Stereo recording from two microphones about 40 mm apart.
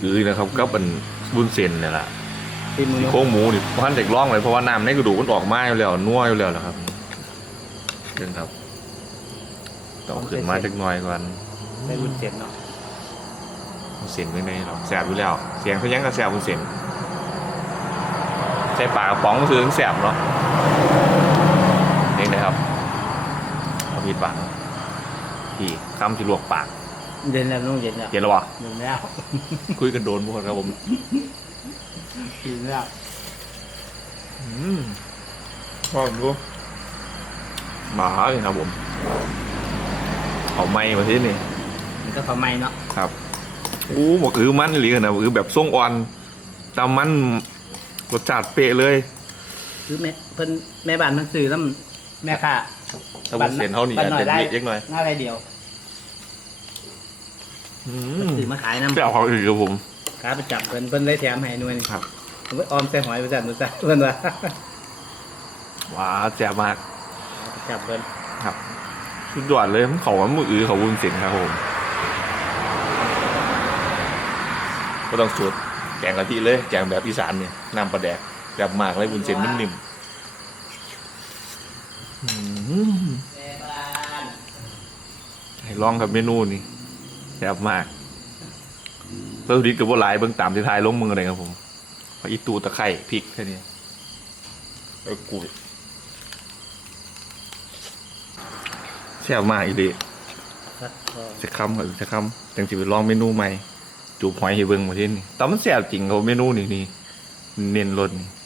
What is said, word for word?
คือนะครับก็เป็นบุญเส้นเนี่ยแหละที่โค้งหมูนี่พันเด็กร้องเลยเพราะว่าน้ำในกระดูกมันออกมาอยู่แล้วนัวอยู่แล้วนะครับเห็นครับต้องขึ้นมาเล็กน้อยก่อนได้บุญเส้นเนาะบุญเส้นไม่ได้หรอกแสบอยู่แล้วเสียงเขายังก็แสบบุญเส้นใช้ปากกระป๋องก็คือแสบเนาะนี่นะครับเอาผิดปากพี่คำที่ลวกปากเย็นแล้วน้องเย็นแล้วเย็นแล้ววะเย็นแล้วคุยกันโดนพวกครับผมเย็นแล้วอืมชอบดูหมาเลยครับผมเขาไหม้มาที่นี่มันก็เขาไหม้เนาะครับอู้บอกคือมันหรือกันนะคือแบบส่งอ่อนตามมันรสชาติเป๊ะเลยคือแม่เพิ่นแม่บ้านมันซื้อแล้วแม่ค่ะถ้าบุญเส้นเขาหนีอาจจะเล็กยังหน่อยหน้าอะไรเดียวถือมาขายน้ำเปล่าเขาอื่นกับผมค้าประจำเพิ่นเพิ่นได้แถมให้หน่วยครับผมไปออมใส่หอยประจำดูจ้ะเพิ่นว่าว้าแจ๋วมากประจำเพิ่นครับสุดยอดเลยเขาว่ามืออือเขาบุญเส้นครับผมก็ต้องสูตรแกงกะทิเลยแกงแบบอีสานเนี่ยน้ำปลาแดกแบบมากเลยบุญเส้นนิ่มๆให้ลองกับเมนูนี่แซ่บมากเพิ่มดิบกับบัวลายเบื้องต่ำที่ท้ายลงมือเลยครับผมพออีตูตะไคร่พริกแค่นี้แล้วกุยแซ่บมากอีเดะจะคำหรือจะคำจังสิไปลองเมนูใหม่จูบหอยให้เบิ้งมาที่นี่แต่มันแซ่บจริงเขาเมนูนี่นี่เน้นรส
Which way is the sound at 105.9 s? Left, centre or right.
Right.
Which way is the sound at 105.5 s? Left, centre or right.
Right.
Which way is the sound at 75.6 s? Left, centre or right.
Centre.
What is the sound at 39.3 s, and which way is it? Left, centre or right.
Vehicle, centre.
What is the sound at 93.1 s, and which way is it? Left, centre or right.
Cricket, centre.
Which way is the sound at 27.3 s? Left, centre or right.
Left.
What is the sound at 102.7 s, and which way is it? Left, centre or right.
Speech, right.